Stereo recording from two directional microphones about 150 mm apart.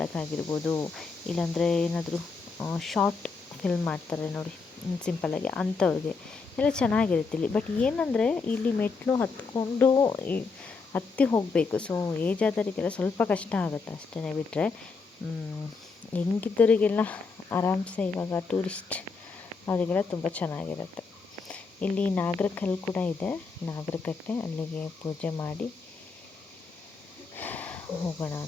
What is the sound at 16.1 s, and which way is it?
Speech, 10° left (ahead or behind).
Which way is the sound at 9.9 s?
25° left (ahead or behind).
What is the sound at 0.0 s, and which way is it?
Speech, 10° left (ahead or behind).